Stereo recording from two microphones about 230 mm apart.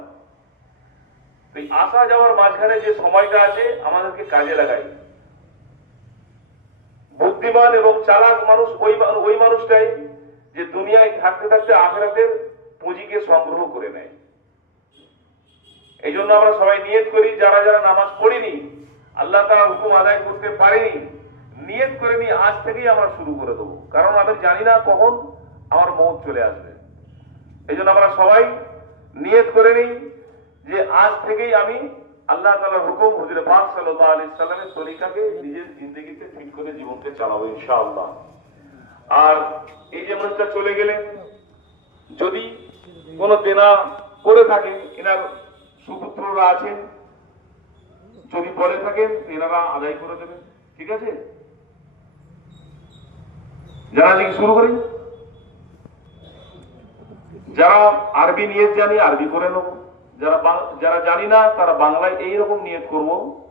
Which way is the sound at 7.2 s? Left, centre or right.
Right.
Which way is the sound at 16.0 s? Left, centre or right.
Right.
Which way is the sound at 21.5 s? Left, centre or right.
Right.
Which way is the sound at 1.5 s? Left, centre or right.
Right.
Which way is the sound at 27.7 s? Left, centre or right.
Right.